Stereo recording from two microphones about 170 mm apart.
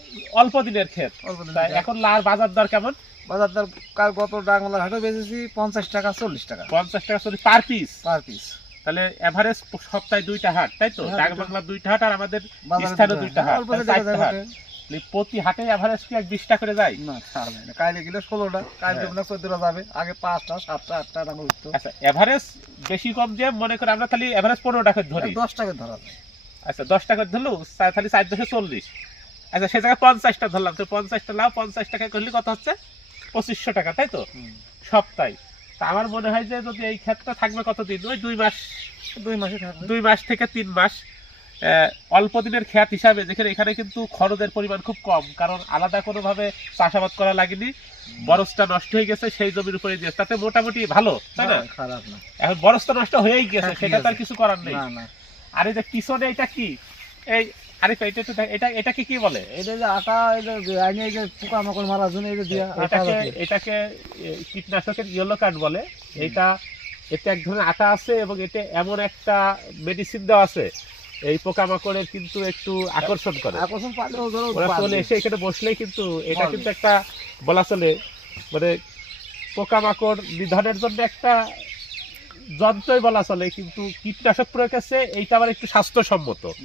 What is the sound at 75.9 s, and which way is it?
Speech, 15° left (ahead or behind).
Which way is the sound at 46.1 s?
5° left (ahead or behind).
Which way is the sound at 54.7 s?
5° right (ahead or behind).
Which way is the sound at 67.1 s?
20° left (ahead or behind).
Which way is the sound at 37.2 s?
10° left (ahead or behind).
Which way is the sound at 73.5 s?
15° right (ahead or behind).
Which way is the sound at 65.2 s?
25° left (ahead or behind).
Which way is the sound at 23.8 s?
25° left (ahead or behind).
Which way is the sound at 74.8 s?
20° left (ahead or behind).